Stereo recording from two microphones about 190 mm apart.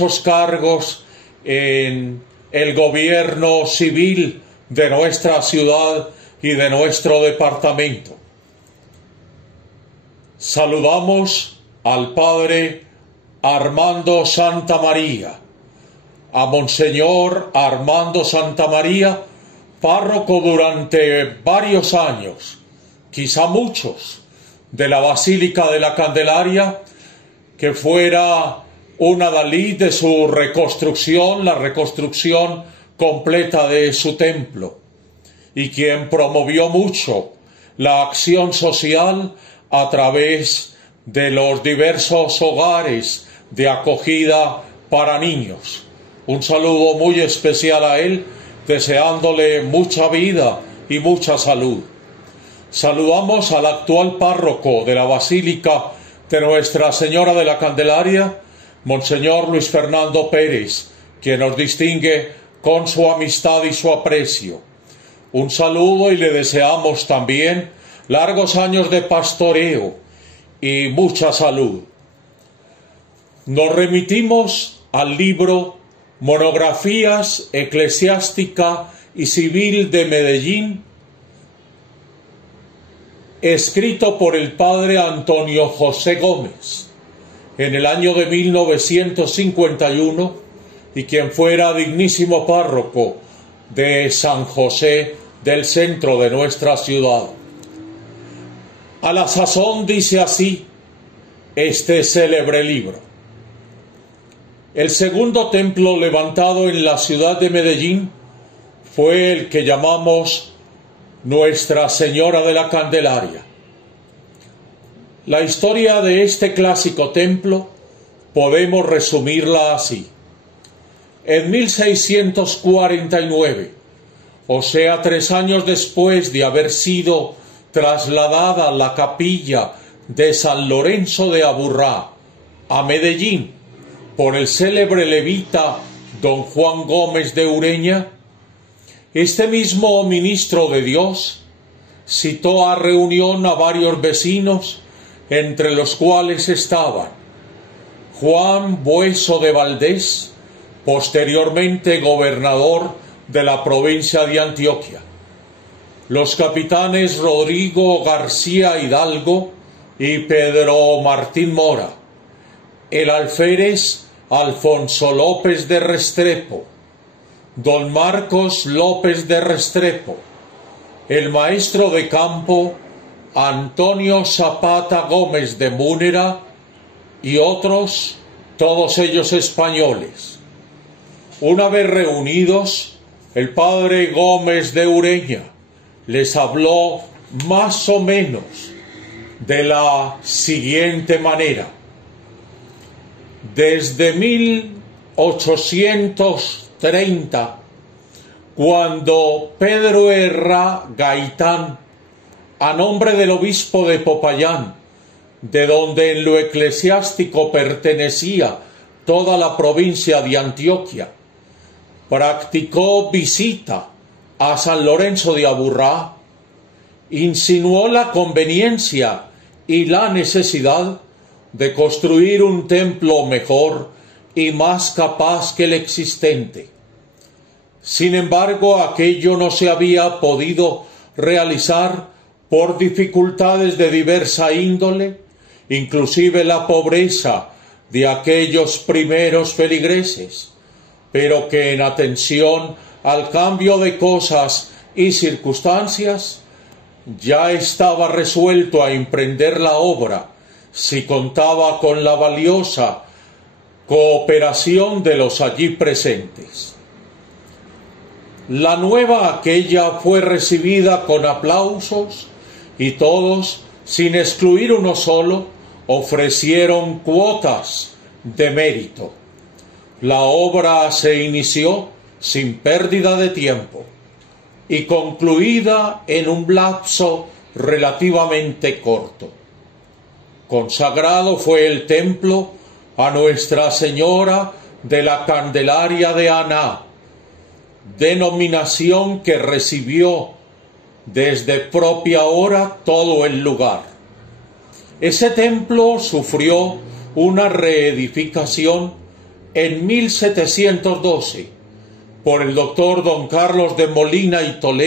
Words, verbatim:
cargos en el gobierno civil de nuestra ciudad y de nuestro departamento. Saludamos al Padre Armando Santamaría, a Monseñor Armando Santamaría, párroco durante varios años, quizá muchos, de la Basílica de la Candelaria, que fuera un adalid de su reconstrucción, la reconstrucción completa de su templo, y quien promovió mucho la acción social a través de los diversos hogares de acogida para niños. Un saludo muy especial a él, deseándole mucha vida y mucha salud. Saludamos al actual párroco de la Basílica de Nuestra Señora de la Candelaria, Monseñor Luis Fernando Pérez, quien nos distingue con su amistad y su aprecio. Un saludo y le deseamos también largos años de pastoreo y mucha salud. Nos remitimos al libro Monografías Eclesiástica y Civil de Medellín, escrito por el padre Antonio José Gómez en el año de mil novecientos cincuenta y uno, y quien fuera dignísimo párroco de San José del centro de nuestra ciudad. A la sazón dice así este célebre libro: el segundo templo levantado en la ciudad de Medellín fue el que llamamos Nuestra Señora de la Candelaria. La historia de este clásico templo podemos resumirla así. En mil seiscientos cuarenta y nueve, o sea, tres años después de haber sido trasladada la capilla de San Lorenzo de Aburrá a Medellín por el célebre levita don Juan Gómez de Ureña, este mismo ministro de Dios citó a reunión a varios vecinos, entre los cuales estaban Juan Bueso de Valdés, posteriormente gobernador de la provincia de Antioquia, los capitanes Rodrigo García Hidalgo y Pedro Martín Mora, el alférez Alfonso López de Restrepo, don Marcos López de Restrepo, el maestro de campo Antonio Zapata Gómez de Múnera y otros, todos ellos españoles. Una vez reunidos, el padre Gómez de Ureña les habló más o menos de la siguiente manera. Desde mil ochocientos treinta, cuando Pedro Herrá Gaitán, a nombre del obispo de Popayán, de donde en lo eclesiástico pertenecía toda la provincia de Antioquia, practicó visita a San Lorenzo de Aburrá, insinuó la conveniencia y la necesidad de construir un templo mejor y más capaz que el existente. Sin embargo, aquello no se había podido realizar por dificultades de diversa índole, inclusive la pobreza de aquellos primeros feligreses, pero que en atención al cambio de cosas y circunstancias ya estaba resuelto a emprender la obra si contaba con la valiosa cooperación de los allí presentes. La nueva aquella fue recibida con aplausos y todos, sin excluir uno solo, ofrecieron cuotas de mérito. La obra se inició sin pérdida de tiempo y concluida en un lapso relativamente corto. Consagrado fue el templo a Nuestra Señora de la Candelaria de Aná, denominación que recibió desde propia hora todo el lugar. Ese templo sufrió una reedificación en mil setecientos doce por el doctor don Carlos de Molina y Toledo,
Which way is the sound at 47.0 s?
55° left (ahead or behind).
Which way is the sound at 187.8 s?
50° left (ahead or behind).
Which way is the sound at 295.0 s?
50° left (ahead or behind).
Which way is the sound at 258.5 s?
50° left (ahead or behind).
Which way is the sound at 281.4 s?
50° left (ahead or behind).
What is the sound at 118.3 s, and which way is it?
Speech, 45° left (ahead or behind).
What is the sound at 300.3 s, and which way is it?
A man's voice, 50° left (ahead or behind).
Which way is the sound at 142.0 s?
50° left (ahead or behind).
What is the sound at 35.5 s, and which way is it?
A man's voice, 50° left (ahead or behind).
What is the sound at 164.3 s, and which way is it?
Speech, 45° left (ahead or behind).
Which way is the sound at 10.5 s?
50° left (ahead or behind).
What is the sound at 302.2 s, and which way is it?
A man's voice, 50° left (ahead or behind).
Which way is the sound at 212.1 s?
50° left (ahead or behind).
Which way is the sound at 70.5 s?
55° left (ahead or behind).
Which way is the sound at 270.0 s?
50° left (ahead or behind).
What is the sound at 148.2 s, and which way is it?
A man's voice, 50° left (ahead or behind).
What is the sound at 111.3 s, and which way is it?
Speech, 50° left (ahead or behind).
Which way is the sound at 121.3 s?
50° left (ahead or behind).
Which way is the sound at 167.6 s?
50° left (ahead or behind).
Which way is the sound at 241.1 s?
50° left (ahead or behind).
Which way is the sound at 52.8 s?
45° left (ahead or behind).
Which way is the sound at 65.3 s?
50° left (ahead or behind).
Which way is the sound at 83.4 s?
45° left (ahead or behind).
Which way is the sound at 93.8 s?
45° left (ahead or behind).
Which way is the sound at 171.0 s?
50° left (ahead or behind).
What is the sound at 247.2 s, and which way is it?
Speech, 50° left (ahead or behind).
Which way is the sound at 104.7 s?
45° left (ahead or behind).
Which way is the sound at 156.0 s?
50° left (ahead or behind).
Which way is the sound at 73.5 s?
45° left (ahead or behind).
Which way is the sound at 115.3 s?
50° left (ahead or behind).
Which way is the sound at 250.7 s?
45° left (ahead or behind).